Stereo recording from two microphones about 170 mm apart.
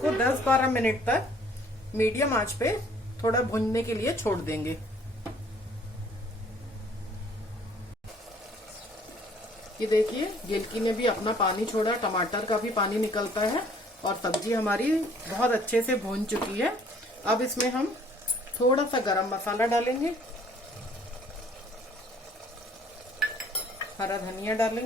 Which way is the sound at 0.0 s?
10° left (ahead or behind).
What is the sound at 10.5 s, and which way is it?
Speech, 30° left (ahead or behind).